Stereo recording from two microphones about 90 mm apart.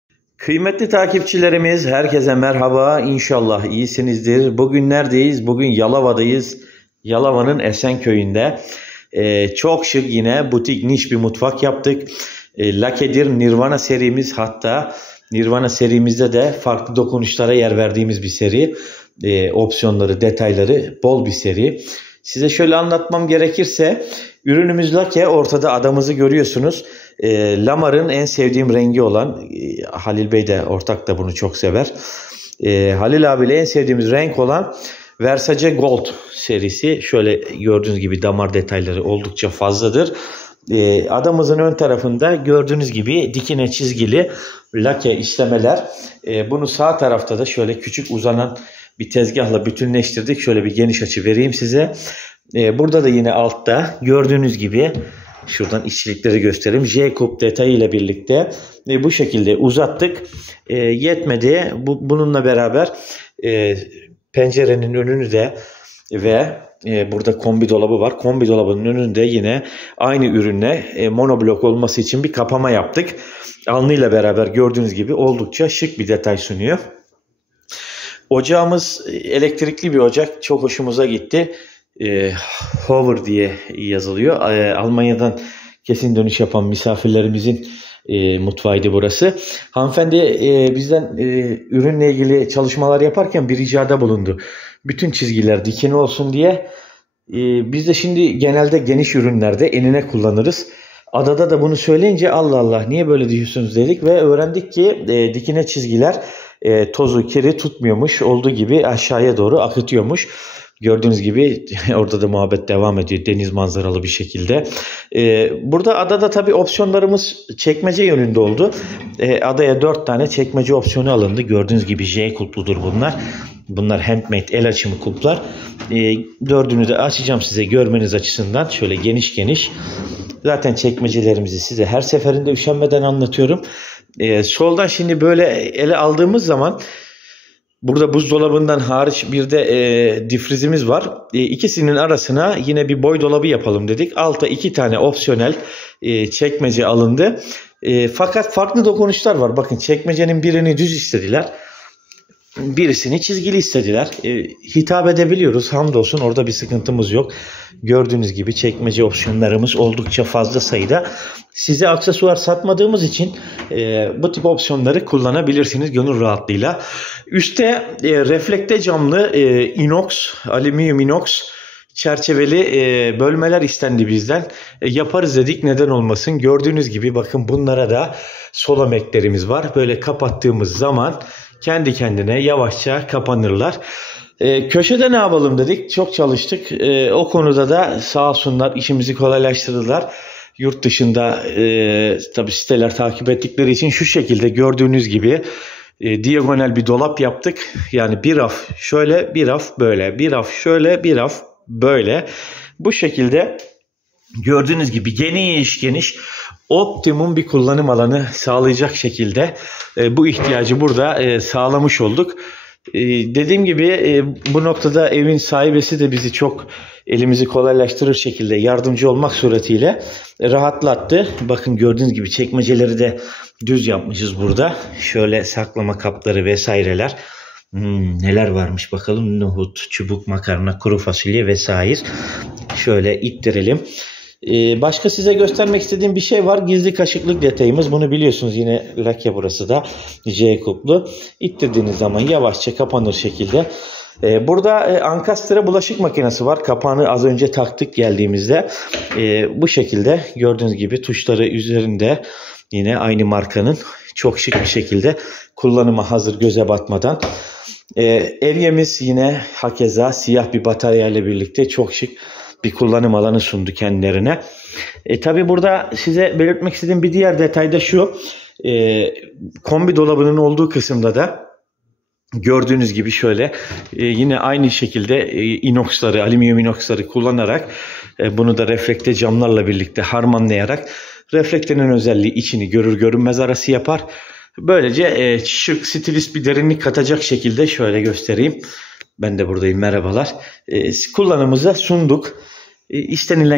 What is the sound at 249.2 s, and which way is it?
Speech, 35° right (ahead or behind).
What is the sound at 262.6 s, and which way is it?
Speech, 40° right (ahead or behind).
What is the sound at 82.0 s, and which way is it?
Speech, 60° right (ahead or behind).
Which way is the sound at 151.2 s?
50° right (ahead or behind).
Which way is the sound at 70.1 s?
25° right (ahead or behind).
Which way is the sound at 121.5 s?
35° right (ahead or behind).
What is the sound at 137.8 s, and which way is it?
A man's voice, 15° right (ahead or behind).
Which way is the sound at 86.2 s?
65° right (ahead or behind).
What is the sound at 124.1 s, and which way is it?
Speech, 35° right (ahead or behind).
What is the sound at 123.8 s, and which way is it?
Speech, 50° right (ahead or behind).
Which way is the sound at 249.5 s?
65° right (ahead or behind).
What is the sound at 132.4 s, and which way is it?
A man's voice, 75° right (ahead or behind).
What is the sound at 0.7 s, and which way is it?
A man's voice, 35° right (ahead or behind).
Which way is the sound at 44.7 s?
65° right (ahead or behind).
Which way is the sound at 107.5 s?
45° right (ahead or behind).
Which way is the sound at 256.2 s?
75° right (ahead or behind).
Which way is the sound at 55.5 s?
60° right (ahead or behind).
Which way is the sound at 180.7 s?
20° left (ahead or behind).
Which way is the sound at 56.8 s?
50° right (ahead or behind).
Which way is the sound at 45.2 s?
60° right (ahead or behind).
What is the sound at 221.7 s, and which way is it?
Speech, 65° right (ahead or behind).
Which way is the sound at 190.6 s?
50° right (ahead or behind).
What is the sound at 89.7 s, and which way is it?
Speech, 60° right (ahead or behind).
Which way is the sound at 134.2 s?
20° right (ahead or behind).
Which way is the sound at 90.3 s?
45° right (ahead or behind).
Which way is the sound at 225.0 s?
30° right (ahead or behind).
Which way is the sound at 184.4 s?
60° right (ahead or behind).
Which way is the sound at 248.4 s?
50° right (ahead or behind).